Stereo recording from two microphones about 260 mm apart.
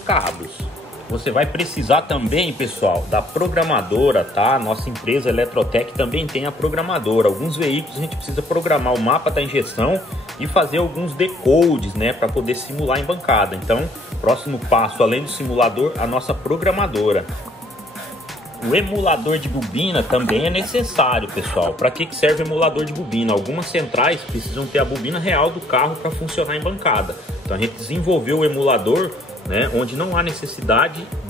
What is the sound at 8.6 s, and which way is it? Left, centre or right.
Speech, left.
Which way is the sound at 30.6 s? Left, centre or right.
Centre.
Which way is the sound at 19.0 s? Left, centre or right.
Left.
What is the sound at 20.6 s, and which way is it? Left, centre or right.
Speech, centre.